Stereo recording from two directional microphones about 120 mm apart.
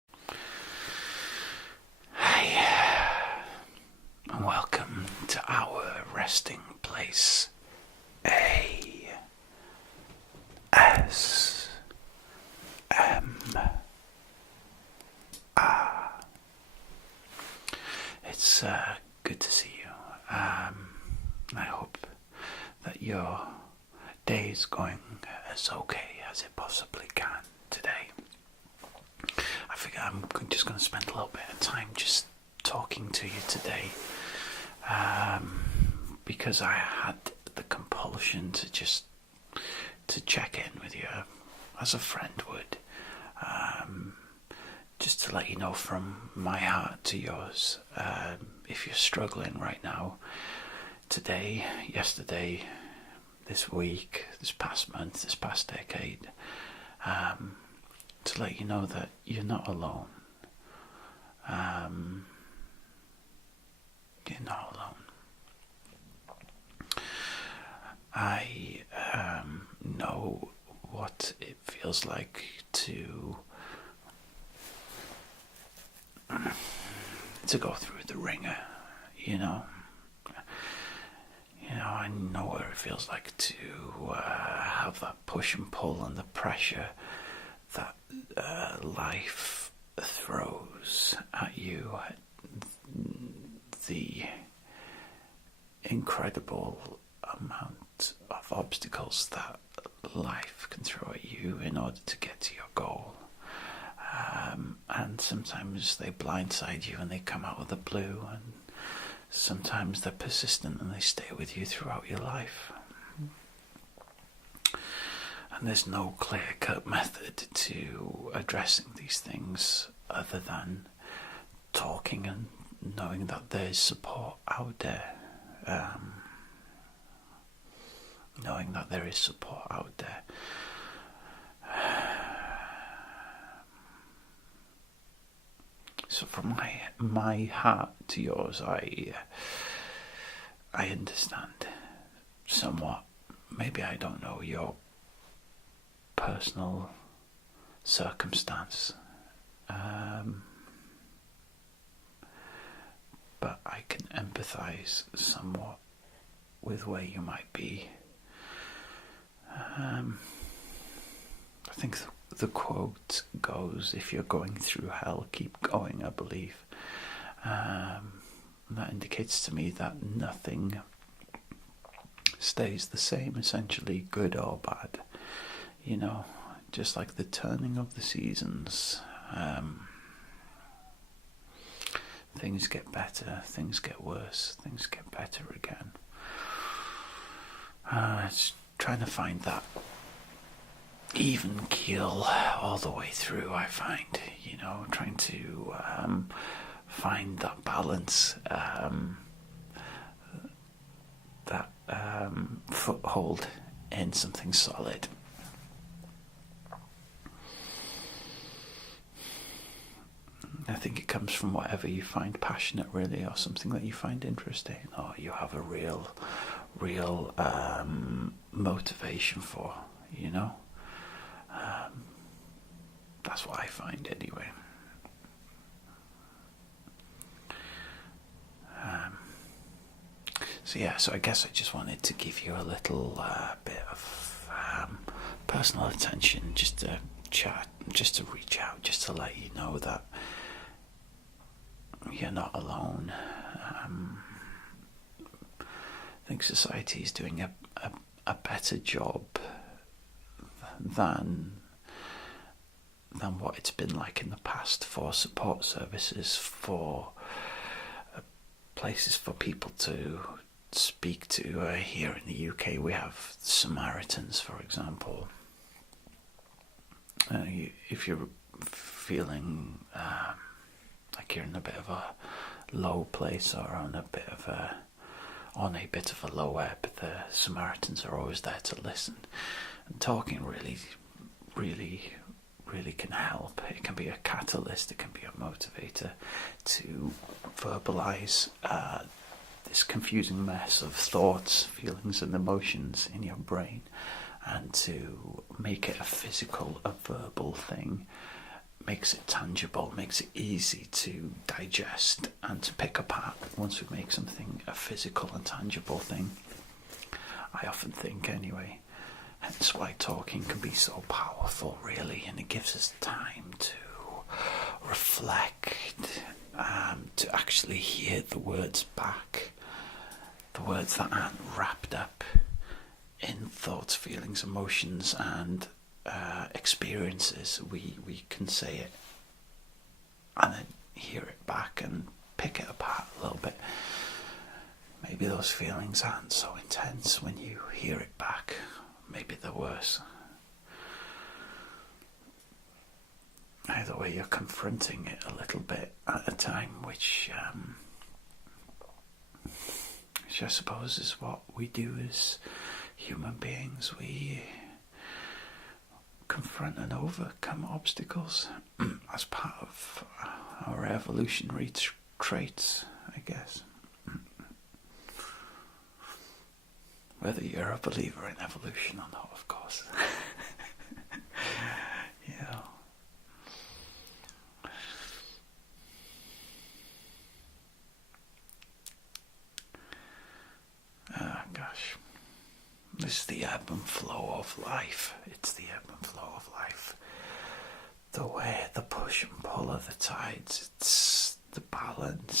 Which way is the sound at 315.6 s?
15° left (ahead or behind).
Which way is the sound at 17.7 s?
Centre (ahead or behind).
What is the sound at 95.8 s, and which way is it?
Speech, 20° right (ahead or behind).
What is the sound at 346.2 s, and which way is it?
Speech, 20° right (ahead or behind).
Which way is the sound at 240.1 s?
20° left (ahead or behind).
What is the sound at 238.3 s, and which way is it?
Speech, 25° right (ahead or behind).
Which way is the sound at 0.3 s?
10° right (ahead or behind).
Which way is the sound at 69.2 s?
10° left (ahead or behind).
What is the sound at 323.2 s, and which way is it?
Speech, centre (ahead or behind).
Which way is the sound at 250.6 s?
Centre (ahead or behind).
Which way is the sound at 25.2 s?
Centre (ahead or behind).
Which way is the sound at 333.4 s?
25° right (ahead or behind).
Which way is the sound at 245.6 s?
20° right (ahead or behind).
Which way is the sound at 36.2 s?
10° right (ahead or behind).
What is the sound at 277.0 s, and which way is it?
Speech, 15° right (ahead or behind).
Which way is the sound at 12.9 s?
90° left.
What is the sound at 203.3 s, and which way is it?
Speech, centre (ahead or behind).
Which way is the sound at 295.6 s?
10° right (ahead or behind).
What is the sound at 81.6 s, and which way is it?
Speech, 10° right (ahead or behind).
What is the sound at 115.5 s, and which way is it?
Speech, 15° right (ahead or behind).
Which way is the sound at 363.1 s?
25° right (ahead or behind).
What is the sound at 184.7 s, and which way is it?
Whispering, 15° right (ahead or behind).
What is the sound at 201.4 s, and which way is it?
Speech, 15° right (ahead or behind).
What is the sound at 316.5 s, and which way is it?
Speech, 25° right (ahead or behind).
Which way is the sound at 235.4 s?
60° right (ahead or behind).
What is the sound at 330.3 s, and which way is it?
Whispering, 5° right (ahead or behind).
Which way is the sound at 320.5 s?
Centre (ahead or behind).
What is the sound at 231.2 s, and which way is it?
Speech, 25° left (ahead or behind).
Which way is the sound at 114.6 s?
20° right (ahead or behind).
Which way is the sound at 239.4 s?
35° left (ahead or behind).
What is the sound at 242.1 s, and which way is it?
Speech, 5° left (ahead or behind).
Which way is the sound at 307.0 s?
15° right (ahead or behind).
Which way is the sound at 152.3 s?
20° right (ahead or behind).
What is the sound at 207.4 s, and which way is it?
Writing, 15° left (ahead or behind).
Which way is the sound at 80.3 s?
10° right (ahead or behind).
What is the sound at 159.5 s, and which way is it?
Hiss, 10° right (ahead or behind).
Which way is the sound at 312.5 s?
20° left (ahead or behind).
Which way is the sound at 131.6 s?
15° right (ahead or behind).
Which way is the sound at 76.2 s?
10° right (ahead or behind).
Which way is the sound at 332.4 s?
5° right (ahead or behind).